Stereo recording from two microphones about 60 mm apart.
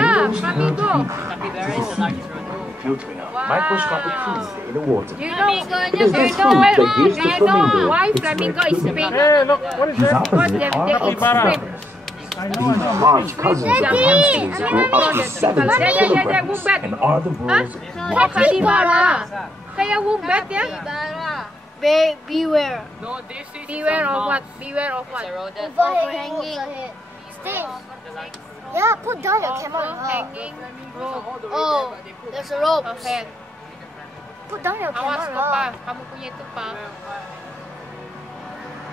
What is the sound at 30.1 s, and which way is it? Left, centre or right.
Speech, right.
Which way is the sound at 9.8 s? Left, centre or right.
Left.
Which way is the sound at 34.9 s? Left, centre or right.
Centre.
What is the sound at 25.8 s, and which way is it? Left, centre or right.
Speech, right.